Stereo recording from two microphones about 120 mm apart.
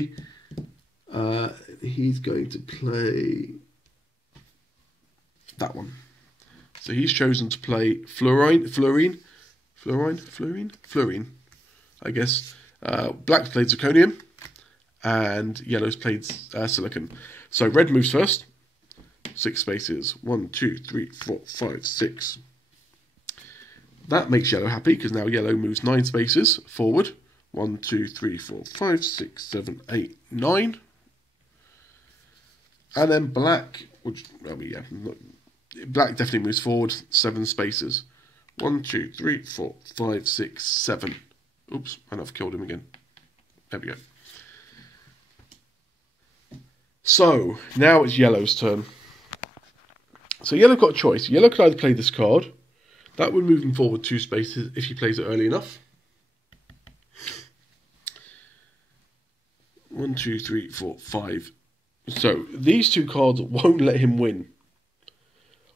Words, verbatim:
Uh, he's going to play that one. So he's chosen to play Fluorine, Fluorine, Fluorine, Fluorine, Fluorine, I guess. Uh, black's played Zirconium, and yellow's played uh, Silicon. So red moves first. Six spaces. One, two, three, four, five, six. That makes yellow happy, because now yellow moves nine spaces forward. One, two, three, four, five, six, seven, eight, nine. And then black, which, I mean, yeah, not, black definitely moves forward seven spaces. One, two, three, four, five, six, seven. Oops, and I've killed him again. There we go. So, now it's yellow's turn. So yellow got a choice. Yellow could either play this card. That would move him forward two spaces if he plays it early enough. One, two, three, four, five. So, these two cards won't let him win.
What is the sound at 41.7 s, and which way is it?
Speech, 25° left (ahead or behind).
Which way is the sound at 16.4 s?
20° left (ahead or behind).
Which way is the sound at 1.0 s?
50° left (ahead or behind).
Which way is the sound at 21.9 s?
30° left (ahead or behind).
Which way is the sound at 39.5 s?
35° left (ahead or behind).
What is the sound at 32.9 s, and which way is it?
Speech, 30° left (ahead or behind).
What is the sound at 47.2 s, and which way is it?
Speech, 15° left (ahead or behind).